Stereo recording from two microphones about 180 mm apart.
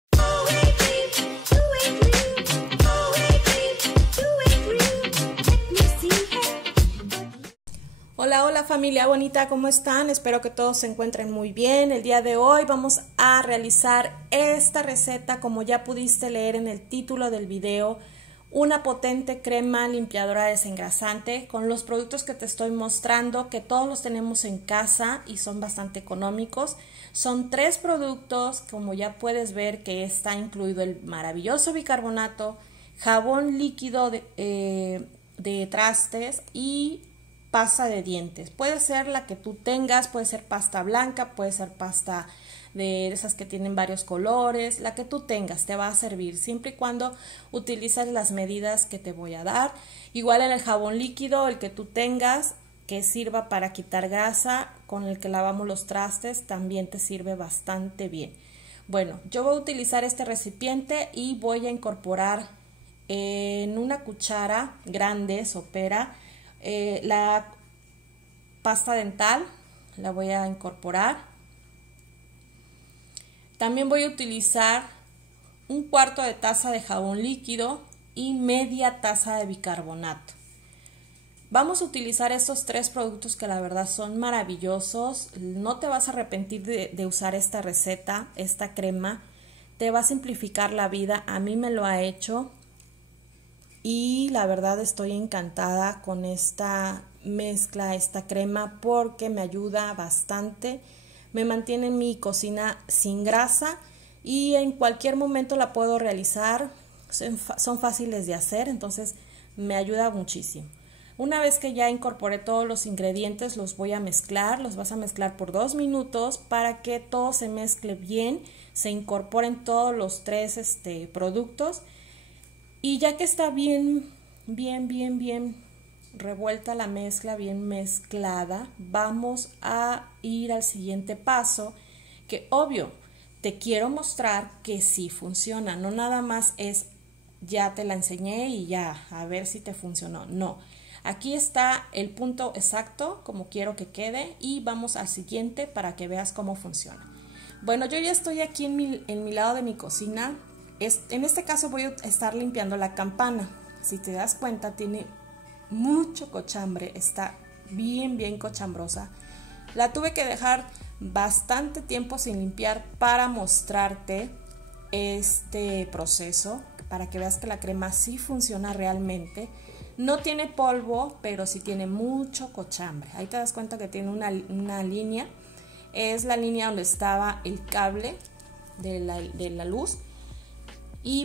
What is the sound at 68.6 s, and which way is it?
A woman's voice, 30° right (ahead or behind).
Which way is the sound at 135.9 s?
35° right (ahead or behind).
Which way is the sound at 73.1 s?
30° right (ahead or behind).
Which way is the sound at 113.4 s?
35° right (ahead or behind).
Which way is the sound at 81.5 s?
30° right (ahead or behind).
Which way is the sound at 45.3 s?
25° right (ahead or behind).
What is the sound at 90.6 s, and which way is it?
A woman's voice, 35° right (ahead or behind).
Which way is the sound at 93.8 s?
40° right (ahead or behind).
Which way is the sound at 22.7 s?
30° right (ahead or behind).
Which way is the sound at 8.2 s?
50° right (ahead or behind).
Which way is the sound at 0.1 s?
Centre (ahead or behind).